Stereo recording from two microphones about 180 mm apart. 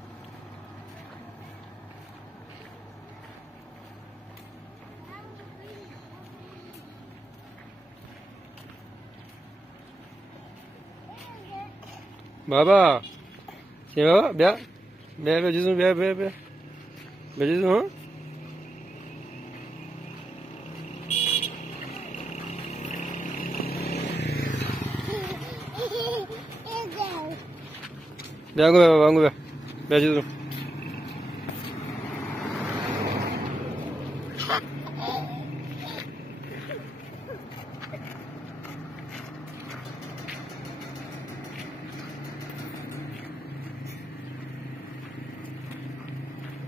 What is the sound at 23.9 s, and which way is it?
Vehicle, 65° left (ahead or behind).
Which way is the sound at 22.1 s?
40° left (ahead or behind).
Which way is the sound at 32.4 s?
Centre (ahead or behind).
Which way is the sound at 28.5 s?
Centre (ahead or behind).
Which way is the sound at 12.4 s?
Centre (ahead or behind).